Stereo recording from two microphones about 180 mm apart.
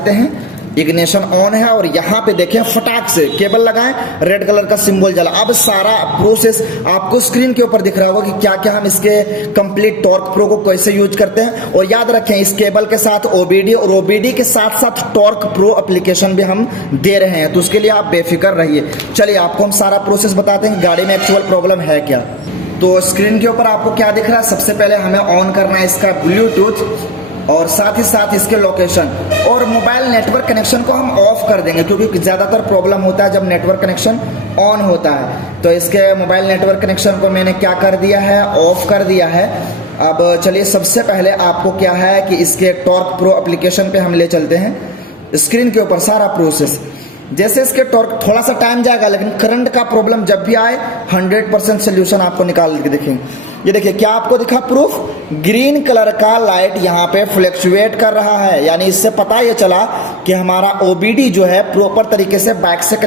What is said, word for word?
हैं, ignition on है और यहाँ पे देखें फटाक से केबल लगाएं, रेड कलर का सिंबल जला। अब सारा प्रोसेस आपको स्क्रीन के ऊपर दिख रहा होगा कि क्या क्या हम इसके कंप्लीट टॉर्क प्रो को कैसे यूज करते हैं। और याद रखें इस केबल के साथ ओबीडी और ओबीडी के साथ साथ टॉर्क प्रो एप्लीकेशन भी हम दे रहे हैं, तो उसके लिए आप बेफिक्र रहिए। चलिए आपको हम सारा प्रोसेस बताते हैं गाड़ी में एक्चुअल प्रॉब्लम है क्या। तो स्क्रीन के ऊपर आपको क्या दिख रहा है, सबसे पहले हमें ऑन करना है इसका ब्लूटूथ और साथ ही साथ इसके लोकेशन और मोबाइल नेटवर्क कनेक्शन को हम ऑफ कर देंगे, क्योंकि ज़्यादातर प्रॉब्लम होता है जब नेटवर्क कनेक्शन ऑन होता है। तो इसके मोबाइल नेटवर्क कनेक्शन को मैंने क्या कर दिया है, ऑफ कर दिया है। अब चलिए सबसे पहले आपको क्या है कि इसके टॉर्क प्रो एप्लीकेशन पे हम ले चलते हैं। स्क्रीन के ऊपर सारा प्रोसेस, जैसे इसके टॉर्क थोड़ा सा टाइम जाएगा, लेकिन करंट का प्रॉब्लम जब भी आए हंड्रेड परसेंट सोल्यूशन आपको निकाल के देखेंगे। ये देखिए क्या आपको दिखा प्रूफ, ग्रीन कलर का लाइट यहाँ पे फ्लक्चुएट कर रहा है, यानी इससे पता ये चला कि हमारा ओबीडी जो है प्रॉपर तरीके से बैक से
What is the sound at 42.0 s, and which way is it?
Speech, 50° left (ahead or behind).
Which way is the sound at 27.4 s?
55° left (ahead or behind).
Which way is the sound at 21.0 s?
50° left (ahead or behind).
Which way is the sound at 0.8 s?
60° left (ahead or behind).